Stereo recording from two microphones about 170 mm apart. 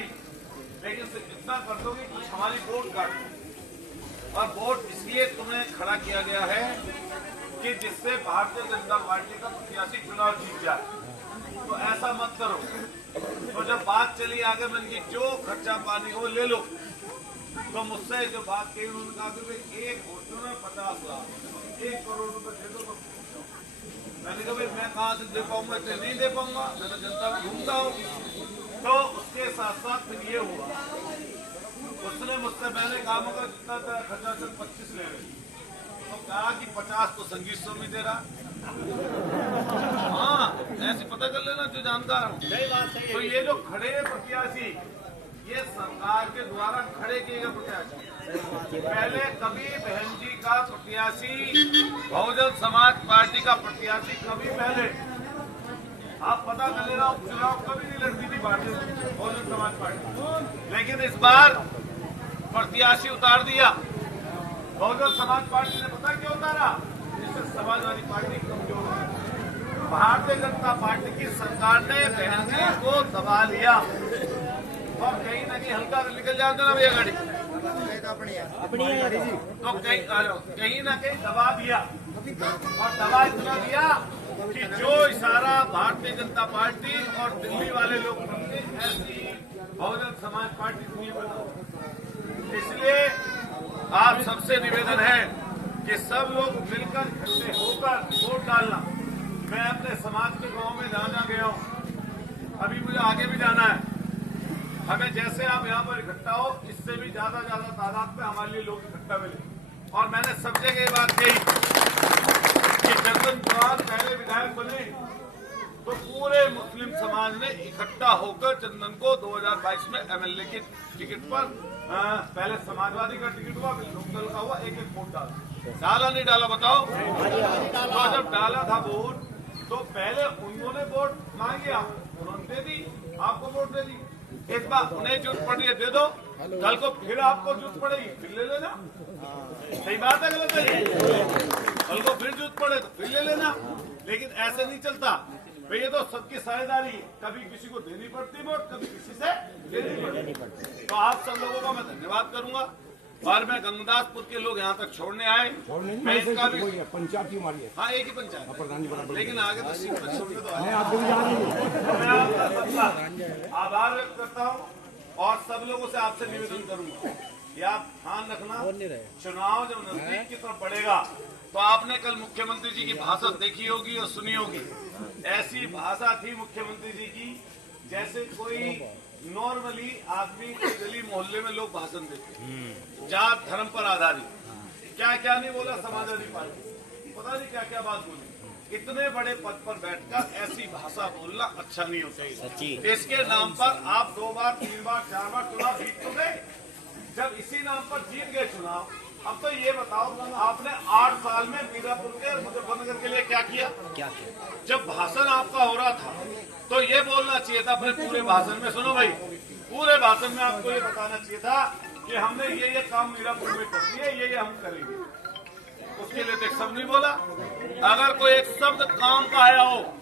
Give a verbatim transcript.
लेकिन इतना कर दो कि कुछ हमारी वोट काट दो। और वोट इसलिए तुम्हें खड़ा किया गया है कि जिससे भारतीय जनता पार्टी का प्रत्याशी चुनाव जीत जाए। तो ऐसा मत करो। तो जब बात चली आगे मन की जो खर्चा पानी हो ले लो, तो मुझसे जो बात कही उन्होंने कहा कि एक होटल में पचास लाख एक करोड़ रुपए दे दो। तो मैंने कहा भाई मैं कहाँ से दे पाऊंगा, इतने नहीं दे पाऊंगा, मैं तो जनता में घूमता हूँ। तो उसके साथ साथ फिर ये हुआ, उसने मुझसे पहले काम होगा जितना खर्चा चल पच्चीस ले रहे, तो कहा कि पचास तो संगीत स्वामी दे रहा। हाँ ऐसे पता कर लेना जो जानकार हूँ। तो ये जो खड़े प्रत्याशी, ये सरकार के द्वारा खड़े किए गए प्रत्याशी। पहले कभी बहन जी का प्रत्याशी, बहुजन समाज पार्टी का प्रत्याशी कभी पहले आप पता कर लेना उपचुनाव कभी नहीं लड़ती थी भारतीय बहुजन समाज पार्टी। लेकिन इस बार प्रत्याशी उतार दिया बहुजन समाज पार्टी ने। पता क्यों उतारा? जिससे समाजवादी पार्टी कमजोर है। भारतीय जनता पार्टी की सरकार ने बहन जी को दबा लिया और कहीं ना कहीं हल्का निकल जाते ना भैया गाड़ी अपनी तो कहीं कहीं ना कहीं दबा दिया। और दबा इतना दिया कि जो इशारा भारतीय जनता पार्टी और दिल्ली वाले लोग करते, ऐसी बहुजन समाज पार्टी नहीं बना। इसलिए आप सबसे निवेदन है कि सब लोग मिलकर इकट्ठे होकर वोट डालना। मैं अपने समाज के गांव में जहाँ जहाँ गया हूँ, अभी मुझे आगे भी जाना है। हमें जैसे आप यहाँ पर इकट्ठा हो, इससे भी ज्यादा ज्यादा तादाद में हमारे लिए लोग इकट्ठा मिले। और मैंने सब जगह ये बात कही कि जगन चौहान पहले विधायक बने तो पूरे मुस्लिम समाज ने इकट्ठा होकर चंदन को दो हज़ार बाईस में एमएलए की टिकट पर, आ, पहले समाजवादी का टिकट हुआ, फिर लोकदल का हुआ, एक एक वोट डाला। डाला नहीं डाला बताओ? तो जब डाला था वोट तो पहले उन्होंने वोट मांगी, उन्होंने दे दी, आपको वोट दे दी। एक बार उन्हें जरूरत पड़ी है दे दो, कल को फिर आपको जरूरत पड़ेगी फिर ले लेना। सही बात है गलत है? कल को फिर जरूरत पड़े तो फिर ले लेना। लेकिन ऐसे नहीं चलता भाई, ये तो सबकी साझेदारी है। कभी किसी को देनी पड़ती वोट, कभी किसी से लेनी पड़ती। तो आप सब लोगों का मैं धन्यवाद करूंगा। और मैं गंगदासपुर के लोग यहाँ तक छोड़ने आए, मैं इसका भी पंचायत की मारी है। हाँ एक ही पंचायत, लेकिन आगे तो सीट पर छोड़ने तो मैं आपका सबका आभार व्यक्त करता हूँ। और सब लोगों से आपसे निवेदन करूंगा कि आप ध्यान रखना, चुनाव जब नजदीक की तरफ बढ़ेगा तो आपने कल मुख्यमंत्री जी की भाषा देखी होगी और सुनी होगी। ऐसी भाषा थी मुख्यमंत्री जी की जैसे कोई नॉर्मली आदमी गली मोहल्ले में लोग भाषण देते, जात धर्म पर आधारित। क्या क्या नहीं बोला समाजवादी पार्टी, पता नहीं क्या क्या बात बोली। इतने बड़े पद पर बैठकर ऐसी भाषा बोलना अच्छा नहीं होता। इसके नाम पर आप दो बार तीन बार चार बार चुनाव जीत तो गए। जब इसी नाम पर जीत गए चुनाव, अब तो ये बताओ आपने आठ साल में मीरापुर के मुजफ्फरनगर के लिए क्या किया? क्या किया? जब भाषण आपका हो रहा था तो ये बोलना चाहिए था अपने पूरे भाषण में, सुनो भाई, पूरे भाषण में आपको ये बताना चाहिए था कि हमने ये ये काम मीरापुर में कर दिए, ये ये हम करेंगे। उसके लिए तो एक शब्द नहीं बोला। अगर कोई एक शब्द काम का आया हो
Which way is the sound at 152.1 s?
5° left (ahead or behind).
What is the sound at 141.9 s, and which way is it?
A man's voice, 5° left (ahead or behind).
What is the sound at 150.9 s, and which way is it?
Speech, 25° right (ahead or behind).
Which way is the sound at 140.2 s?
10° left (ahead or behind).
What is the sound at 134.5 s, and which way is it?
A man's voice, 5° left (ahead or behind).